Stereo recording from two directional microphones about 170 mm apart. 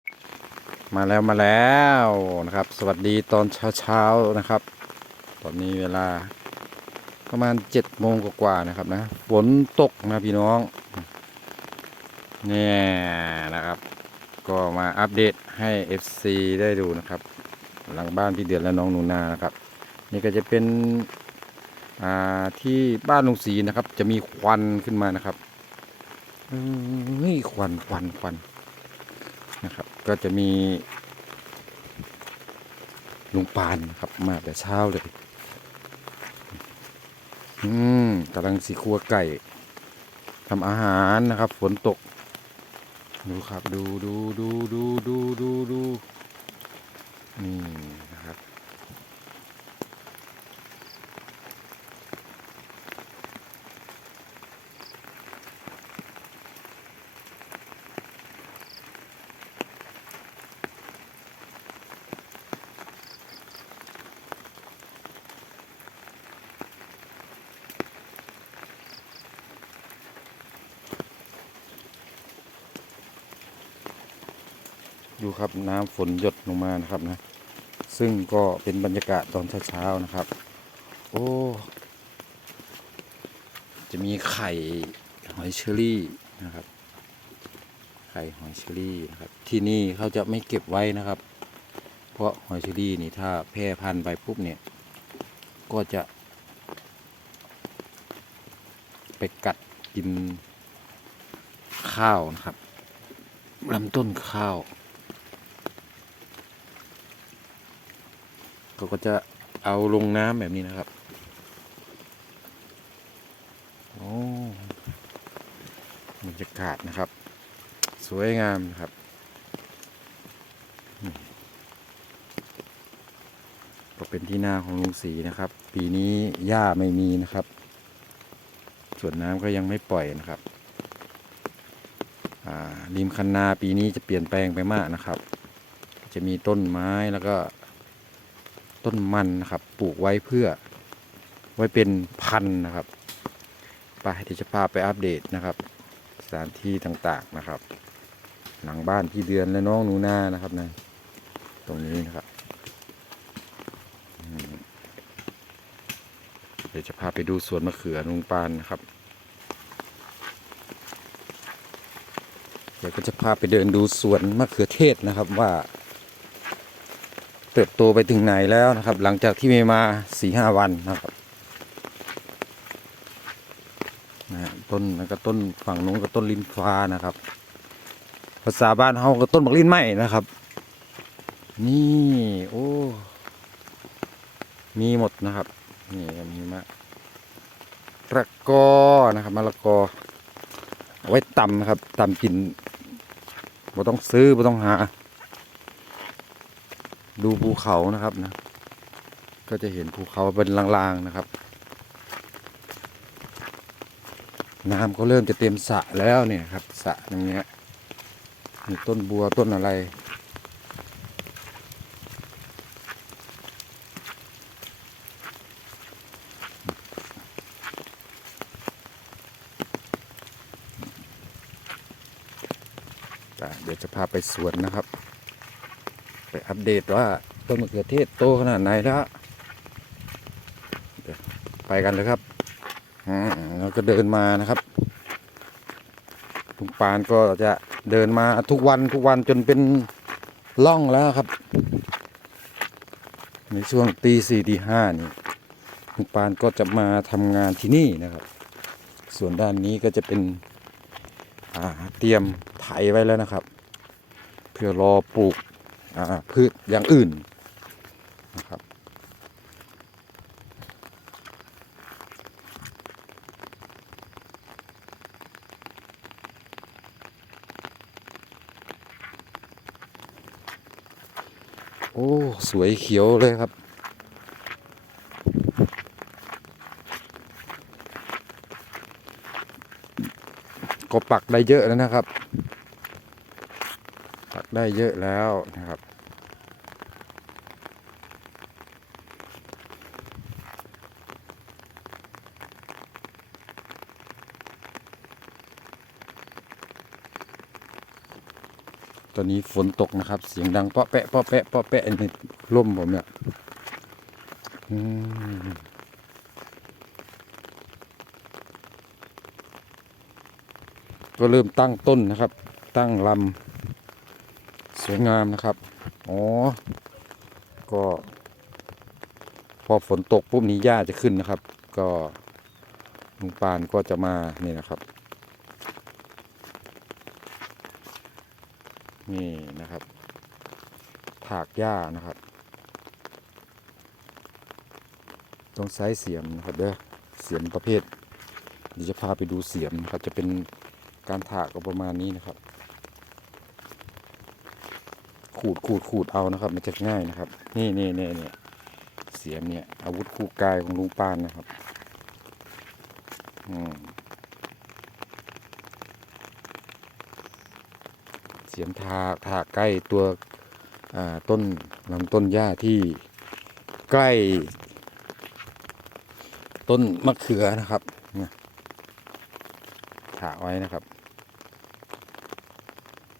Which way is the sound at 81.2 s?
15° left (ahead or behind).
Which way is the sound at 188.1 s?
5° right (ahead or behind).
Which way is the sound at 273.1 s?
20° left (ahead or behind).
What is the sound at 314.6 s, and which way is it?
Speech, 25° left (ahead or behind).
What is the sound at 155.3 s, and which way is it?
Rain on surface, 30° left (ahead or behind).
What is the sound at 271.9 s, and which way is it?
Speech, 25° left (ahead or behind).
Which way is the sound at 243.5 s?
25° left (ahead or behind).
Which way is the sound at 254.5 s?
5° left (ahead or behind).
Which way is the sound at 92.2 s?
5° left (ahead or behind).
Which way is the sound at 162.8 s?
20° left (ahead or behind).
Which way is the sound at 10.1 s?
5° left (ahead or behind).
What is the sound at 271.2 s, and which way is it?
Walk, 15° left (ahead or behind).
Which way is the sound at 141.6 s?
10° left (ahead or behind).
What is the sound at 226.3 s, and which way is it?
Speech, 15° left (ahead or behind).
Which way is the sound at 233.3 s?
25° left (ahead or behind).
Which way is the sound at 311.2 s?
25° left (ahead or behind).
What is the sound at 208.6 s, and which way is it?
Speech, centre (ahead or behind).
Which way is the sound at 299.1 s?
30° left (ahead or behind).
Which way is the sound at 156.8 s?
5° left (ahead or behind).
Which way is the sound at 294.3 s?
5° right (ahead or behind).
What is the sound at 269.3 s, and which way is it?
Duck, centre (ahead or behind).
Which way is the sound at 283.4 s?
10° left (ahead or behind).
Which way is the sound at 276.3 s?
20° left (ahead or behind).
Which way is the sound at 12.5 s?
5° left (ahead or behind).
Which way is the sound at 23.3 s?
Centre (ahead or behind).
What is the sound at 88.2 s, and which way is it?
Speech, 15° left (ahead or behind).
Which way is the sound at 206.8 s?
20° left (ahead or behind).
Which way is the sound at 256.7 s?
20° left (ahead or behind).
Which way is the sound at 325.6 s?
20° left (ahead or behind).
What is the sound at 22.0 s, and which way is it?
Speech, centre (ahead or behind).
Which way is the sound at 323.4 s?
5° right (ahead or behind).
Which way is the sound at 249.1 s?
30° left (ahead or behind).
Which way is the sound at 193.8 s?
10° left (ahead or behind).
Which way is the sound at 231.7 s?
15° left (ahead or behind).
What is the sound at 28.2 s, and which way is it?
Speech, 5° right (ahead or behind).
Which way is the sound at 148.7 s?
10° left (ahead or behind).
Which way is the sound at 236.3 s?
10° left (ahead or behind).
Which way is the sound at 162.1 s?
15° right (ahead or behind).